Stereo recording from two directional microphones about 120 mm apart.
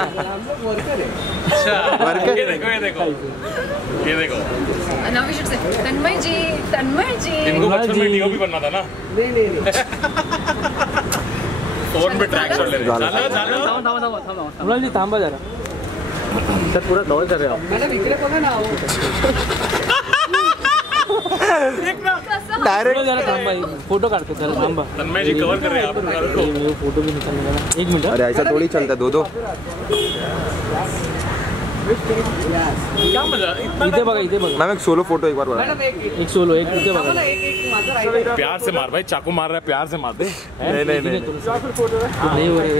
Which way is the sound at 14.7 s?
40° right (ahead or behind).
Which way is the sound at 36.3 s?
45° right (ahead or behind).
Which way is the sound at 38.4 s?
30° left (ahead or behind).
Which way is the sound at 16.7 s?
40° left (ahead or behind).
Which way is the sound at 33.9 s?
45° right (ahead or behind).